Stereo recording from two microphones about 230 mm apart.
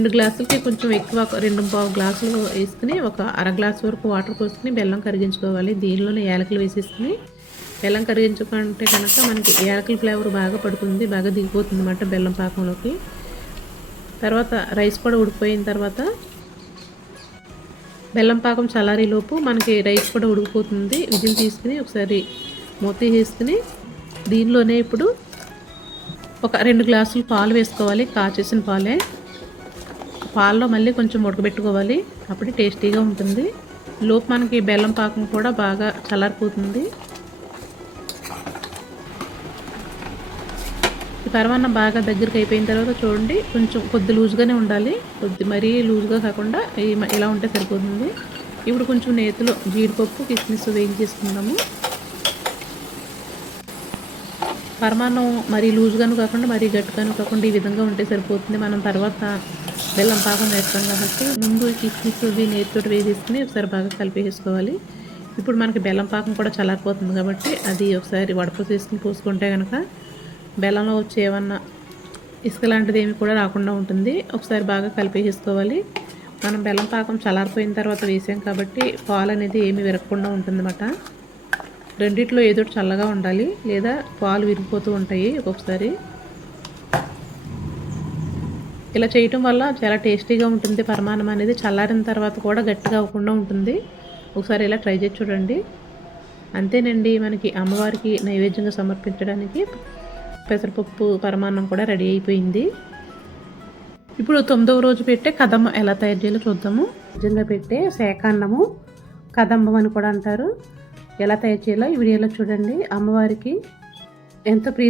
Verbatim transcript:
రెండు గ్లాసులకి కొంచెం ఎక్కువ రెండు పావు గ్లాసులు వేసుకుని ఒక అర గ్లాసు వరకు వాటర్ పోసుకుని బెల్లం కరిగించుకోవాలి. దీనిలోనే యాలకులు వేసేసుకుని బెల్లం కరిగించుకుంటే కనుక మనకి యాలకుల ఫ్లేవర్ బాగా పడుతుంది, బాగా దిగిపోతుంది అన్నమాట బెల్లం పాకంలోకి. తర్వాత రైస్ కూడా ఉడికిపోయిన తర్వాత బెల్లం పాకం చల్లారేలోపు మనకి రైస్ కూడా ఉడికిపోతుంది. విజిల్ తీసుకుని ఒకసారి మూత వేసుకుని దీనిలోనే ఇప్పుడు ఒక రెండు గ్లాసులు పాలు వేసుకోవాలి, కాచేసిన పాలే. పాలలో మళ్ళీ కొంచెం ఉడకబెట్టుకోవాలి, అప్పుడు టేస్టీగా ఉంటుంది. లోపు మనకి బెల్లం పాకం కూడా బాగా చల్లారిపోతుంది. ఈ పరమాన్నం బాగా దగ్గరికి అయిపోయిన తర్వాత చూడండి, కొంచెం కొద్ది లూజ్గానే ఉండాలి, కొద్ది మరీ లూజ్గా కాకుండా ఇలా ఉంటే సరిపోతుంది. ఇప్పుడు కొంచెం నేతిలో జీడిపప్పు కిస్మిస్ వేయించేసుకుందాము. పరమాన్నం మరీ లూజ్గాను కాకుండా మరీ గట్టిగాను కాకుండా ఈ విధంగా ఉంటే సరిపోతుంది. మనం తర్వాత బెల్లం పాకం వేస్తాం కాబట్టి ముందు కిస్మిస్ అవి నేతితో వేసేసుకుని ఒకసారి బాగా కలిపేసుకోవాలి. ఇప్పుడు మనకి బెల్లం పాకం కూడా చల్లారిపోతుంది కాబట్టి అది ఒకసారి వడపోసేసుకుని పోసుకుంటే కనుక బెల్లంలో వచ్చే ఏమన్నా ఇసుక లాంటిది ఏమి కూడా రాకుండా ఉంటుంది. ఒకసారి బాగా కలిపేసుకోవాలి. మనం బెల్లం పాకం చల్లారిపోయిన తర్వాత వేసాం కాబట్టి పాలు అనేది ఏమి విరగకుండా ఉంటుందన్నమాట. రెండిట్లో ఏదో చల్లగా ఉండాలి, లేదా పాలు విరిగిపోతూ ఉంటాయి ఒక్కొక్కసారి. ఇలా చేయటం వల్ల చాలా టేస్టీగా ఉంటుంది. పరమాన్నం అనేది చల్లారిన తర్వాత కూడా గట్టిగా అవ్వకుండా ఉంటుంది. ఒకసారి ఇలా ట్రై చేసి చూడండి. అంతేనండి, మనకి అమ్మవారికి నైవేద్యంగా సమర్పించడానికి పెసరపప్పు పరమాన్నం కూడా రెడీ అయిపోయింది. ఇప్పుడు తొమ్మిదవ రోజు పెట్టే కదంబం ఎలా తయారు చేయాలో చూద్దాము. నిజంగా పెట్టే శాకాన్నము కదంబం అని కూడా అంటారు. ఎలా తయారు చేయాలో ఈ వీడియోలో చూడండి. అమ్మవారికి ఎంతో ప్రీ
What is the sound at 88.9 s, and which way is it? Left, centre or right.
Speech, centre.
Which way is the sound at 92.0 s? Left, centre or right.
Centre.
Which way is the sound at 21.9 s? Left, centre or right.
Centre.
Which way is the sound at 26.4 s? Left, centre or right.
Centre.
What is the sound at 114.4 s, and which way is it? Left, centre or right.
Speech, centre.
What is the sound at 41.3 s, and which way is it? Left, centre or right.
A woman's voice, centre.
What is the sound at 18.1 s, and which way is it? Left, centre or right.
Speech, centre.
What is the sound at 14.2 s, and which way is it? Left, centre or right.
Speech, centre.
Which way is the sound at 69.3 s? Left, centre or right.
Centre.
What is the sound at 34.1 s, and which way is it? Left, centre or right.
A woman's voice, centre.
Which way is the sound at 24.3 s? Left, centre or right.
Centre.